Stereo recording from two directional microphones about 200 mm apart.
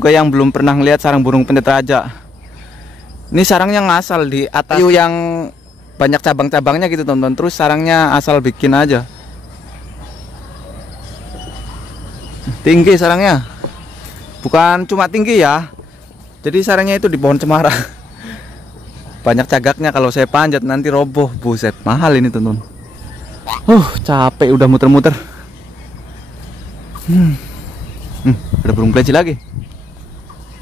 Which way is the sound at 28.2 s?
Centre (ahead or behind).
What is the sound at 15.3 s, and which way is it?
Speech, 5° right (ahead or behind).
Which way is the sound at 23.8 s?
25° right (ahead or behind).